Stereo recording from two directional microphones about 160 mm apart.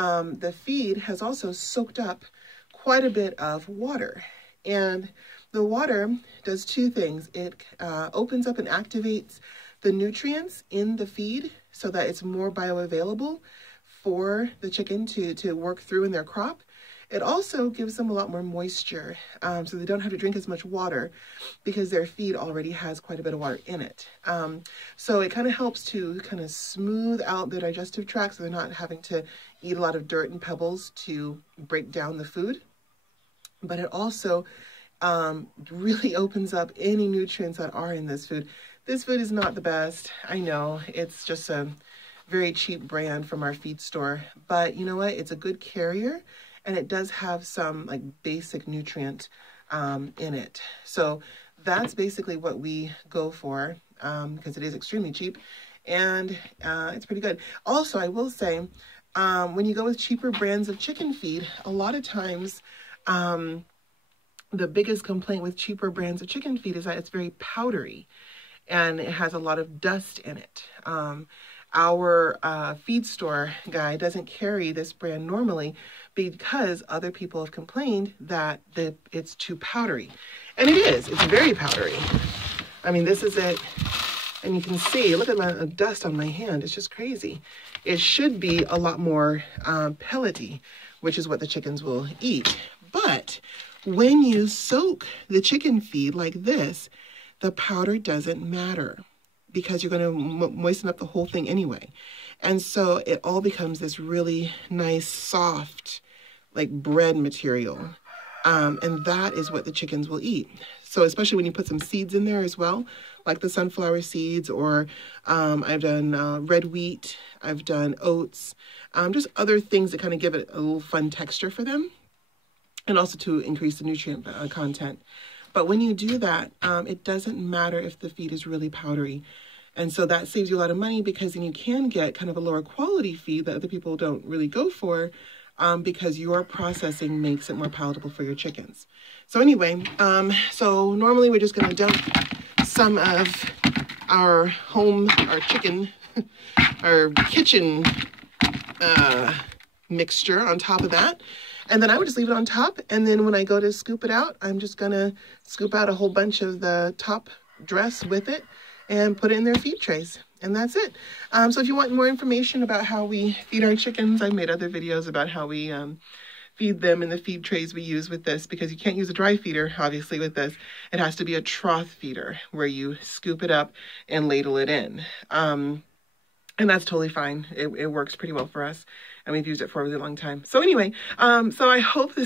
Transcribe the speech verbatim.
um, the feed has also soaked up quite a bit of water. And the water does two things. It uh, opens up and activates the nutrients in the feed so that it's more bioavailable for the chicken to, to work through in their crop. It also gives them a lot more moisture, um, so they don't have to drink as much water because their feed already has quite a bit of water in it. Um, so it kind of helps to kind of smooth out the digestive tract so they're not having to eat a lot of dirt and pebbles to break down the food. But it also um, really opens up any nutrients that are in this food. This food is not the best. I know, it's just a very cheap brand from our feed store, but you know what? It's a good carrier. And it does have some like basic nutrient um, in it. So that's basically what we go for um, because it is extremely cheap and uh, it's pretty good. Also, I will say, um, when you go with cheaper brands of chicken feed, a lot of times um, the biggest complaint with cheaper brands of chicken feed is that it's very powdery and it has a lot of dust in it. Um, Our uh, feed store guy doesn't carry this brand normally because other people have complained that the, it's too powdery. And it is, it's very powdery. I mean, this is it. And you can see, look at the dust on my hand. It's just crazy. It should be a lot more um, pellety, which is what the chickens will eat. But when you soak the chicken feed like this, the powder doesn't matter, because you're going to mo moisten up the whole thing anyway. And so it all becomes this really nice, soft, like bread material. Um, and that is what the chickens will eat. So especially when you put some seeds in there as well, like the sunflower seeds, or um, I've done uh, red wheat, I've done oats, um, just other things that kind of give it a little fun texture for them, and also to increase the nutrient uh, content. But when you do that, um, it doesn't matter if the feed is really powdery. And so that saves you a lot of money, because then you can get kind of a lower quality feed that other people don't really go for, um, because your processing makes it more palatable for your chickens. So anyway, um, so normally we're just going to dump some of our home, our chicken, our kitchen uh, mixture on top of that. And then I would just leave it on top. And then when I go to scoop it out, I'm just going to scoop out a whole bunch of the top dress with it and put it in their feed trays. And that's it. Um, so if you want more information about how we feed our chickens, I've made other videos about how we um, feed them in the feed trays we use with this, because you can't use a dry feeder, obviously, with this. It has to be a trough feeder where you scoop it up and ladle it in. Um, and that's totally fine. It, it works pretty well for us. And we've used it for a really long time. So anyway, um, so I hope this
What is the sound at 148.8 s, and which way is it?
Speech, 50° right (ahead or behind).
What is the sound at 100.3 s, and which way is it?
Speech, 45° right (ahead or behind).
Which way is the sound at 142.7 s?
50° right (ahead or behind).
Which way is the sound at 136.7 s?
35° right (ahead or behind).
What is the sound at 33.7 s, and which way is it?
Speech, 20° right (ahead or behind).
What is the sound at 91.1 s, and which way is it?
Speech, 20° right (ahead or behind).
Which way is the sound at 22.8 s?
20° right (ahead or behind).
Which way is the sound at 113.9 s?
40° right (ahead or behind).